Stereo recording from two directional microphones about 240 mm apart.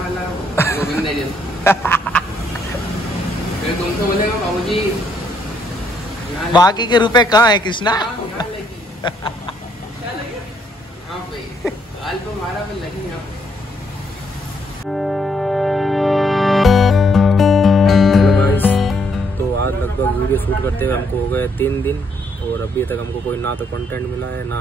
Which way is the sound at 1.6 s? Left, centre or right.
Centre.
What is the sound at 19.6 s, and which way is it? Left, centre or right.
Speech, centre.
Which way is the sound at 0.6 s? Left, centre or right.
Centre.